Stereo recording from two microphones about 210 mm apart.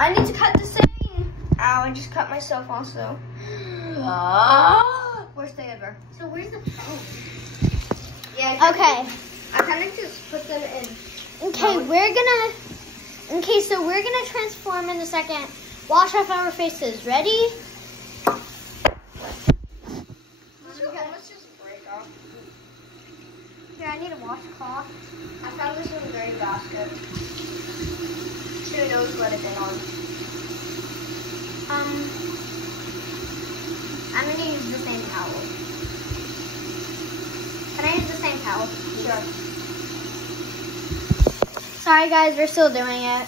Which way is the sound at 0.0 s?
15° right (ahead or behind).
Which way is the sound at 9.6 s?
15° right (ahead or behind).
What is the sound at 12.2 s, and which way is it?
A child's voice, centre (ahead or behind).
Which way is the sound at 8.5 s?
Centre (ahead or behind).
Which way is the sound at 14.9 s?
5° left (ahead or behind).